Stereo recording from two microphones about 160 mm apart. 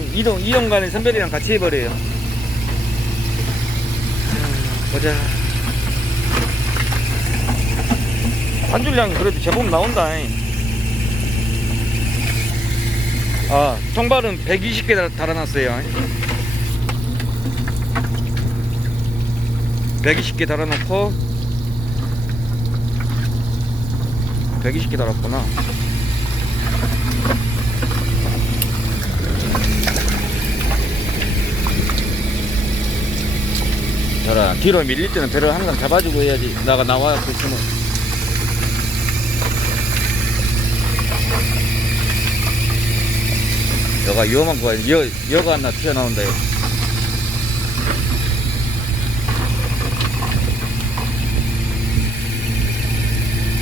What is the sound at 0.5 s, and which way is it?
Speech, 10° left (ahead or behind).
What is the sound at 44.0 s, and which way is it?
Speech, 10° left (ahead or behind).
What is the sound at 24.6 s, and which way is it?
Speech, 10° left (ahead or behind).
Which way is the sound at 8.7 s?
5° right (ahead or behind).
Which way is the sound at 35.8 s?
30° left (ahead or behind).